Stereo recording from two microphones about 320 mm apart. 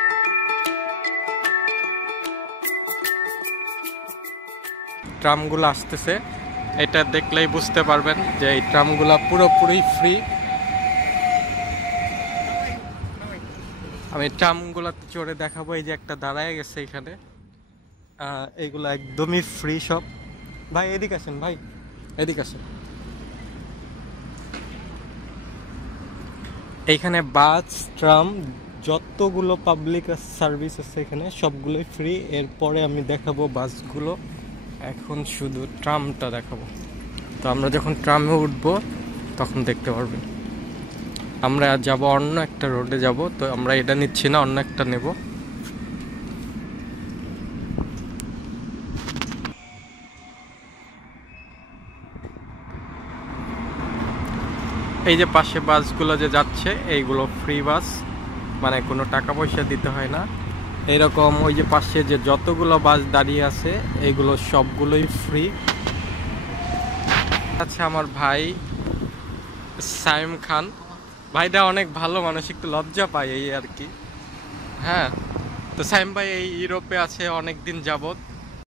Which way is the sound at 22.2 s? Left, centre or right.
Centre.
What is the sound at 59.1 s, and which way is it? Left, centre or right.
Speech, centre.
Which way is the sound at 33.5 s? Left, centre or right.
Centre.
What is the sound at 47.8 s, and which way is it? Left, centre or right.
Vehicle, left.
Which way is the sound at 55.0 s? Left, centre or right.
Centre.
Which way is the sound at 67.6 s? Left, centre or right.
Centre.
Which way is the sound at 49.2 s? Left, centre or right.
Right.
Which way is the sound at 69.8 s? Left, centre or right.
Centre.